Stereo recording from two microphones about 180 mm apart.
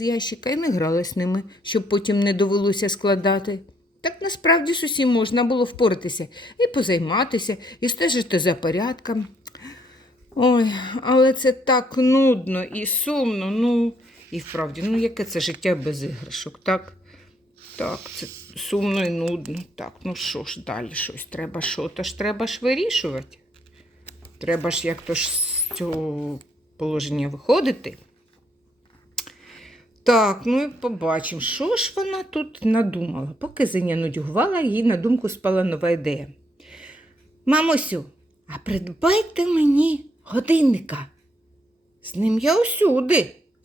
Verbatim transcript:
ящика і не гралась ними, щоб потім не довелося складати. Так насправді з усім можна було впоратися і позайматися, і стежити за порядком. Ой, але це так нудно і сумно, ну, і вправді, ну, яке це життя без іграшок, так? Так, це сумно і нудно. Так, ну що ж, далі щось треба, що то ж треба ж вирішувати. Треба ж як-то ж з цього положення виходити. Так, ну і побачимо, що ж вона тут надумала. Поки Зеня нудьгувала, їй на думку спала нова ідея. Мамусю, а придбайте мені годинника. З ним я усюди.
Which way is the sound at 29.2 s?
Centre (ahead or behind).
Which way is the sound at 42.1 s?
10° right (ahead or behind).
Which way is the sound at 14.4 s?
10° right (ahead or behind).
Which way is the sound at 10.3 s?
25° left (ahead or behind).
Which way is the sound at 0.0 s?
25° left (ahead or behind).